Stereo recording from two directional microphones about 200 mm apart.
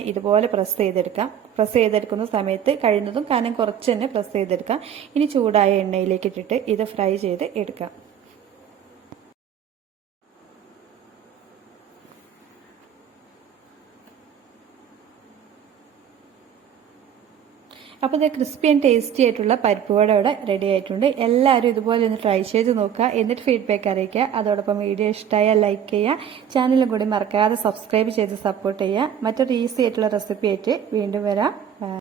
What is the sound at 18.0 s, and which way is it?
A woman's voice, 30° right (ahead or behind).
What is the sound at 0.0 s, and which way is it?
A woman's voice, 30° right (ahead or behind).